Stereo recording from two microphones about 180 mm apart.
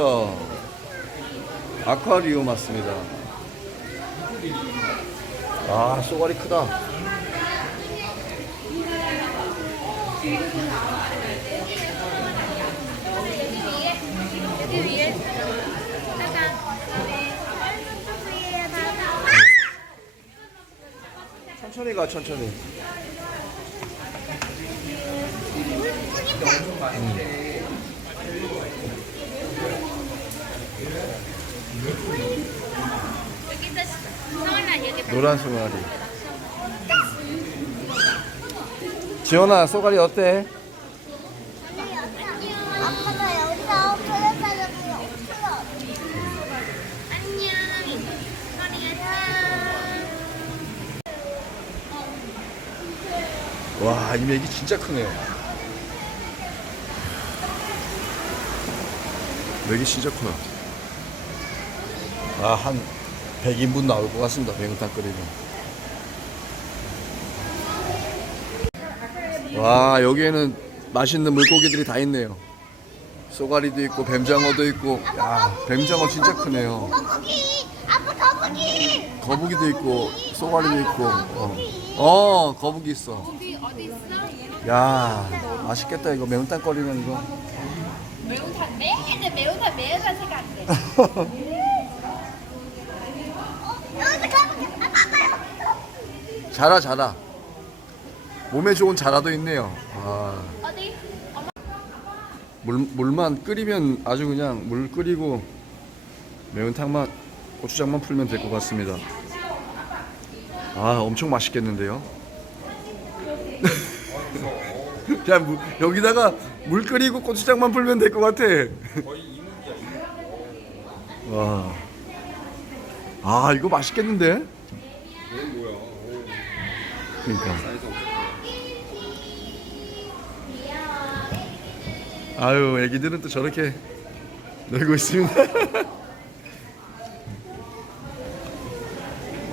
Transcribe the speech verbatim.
아쿠아리움 왔습니다. 아, 쏘가리 크다. 여기 위에 잠깐. 천천히 가, 천천히. 노란 쏘가리. 지원아, 쏘가리 어때? 아빠 나 여기서 그릇하려고 없어. 안녕. 와, 이 맥이 진짜 크네요. 맥이 진짜 커요. 아, 한 백 인분 나올 것 같습니다. 매운탕 끓이면. 와, 여기에는 맛있는 물고기들이 다 있네요. 쏘가리도 있고 뱀장어도 있고. 야, 뱀장어 진짜 크네요. 거북이! 아빠 거북이! 거북이도 있고 쏘가리도 있고. 어, 어 거북이 있어. 어디 어디 있어? 야, 맛있겠다. 이거 매운탕 끓이면 이거. 매운탕 매일 매운탕 매일 생각 안 돼. 자라 자라. 몸에 좋은 자라도 있네요. 아. 어디? 물, 물만 끓이면 아주 그냥 물 끓이고 매운탕만 고추장만 풀면 될 것 같습니다. 아, 엄청 맛있겠는데요. 그냥 물, 여기다가 물 끓이고 고추장만 풀면 될 것 같아. 와. 아, 이거 맛있겠는데? 그러니까. 아유, 애기들은 또 저렇게 놀고 있습니다.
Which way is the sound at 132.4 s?
10° left (ahead or behind).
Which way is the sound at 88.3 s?
35° left (ahead or behind).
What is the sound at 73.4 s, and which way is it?
Speech, 5° left (ahead or behind).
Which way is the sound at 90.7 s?
15° left (ahead or behind).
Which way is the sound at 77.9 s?
30° right (ahead or behind).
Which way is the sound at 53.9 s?
5° left (ahead or behind).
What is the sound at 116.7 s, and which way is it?
A man's voice, 10° left (ahead or behind).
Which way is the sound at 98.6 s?
10° left (ahead or behind).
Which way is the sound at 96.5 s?
10° left (ahead or behind).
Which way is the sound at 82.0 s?
10° left (ahead or behind).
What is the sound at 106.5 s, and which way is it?
A man's voice, 5° left (ahead or behind).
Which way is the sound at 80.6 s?
25° right (ahead or behind).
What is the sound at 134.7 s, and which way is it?
Speech, 5° left (ahead or behind).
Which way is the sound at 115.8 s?
10° left (ahead or behind).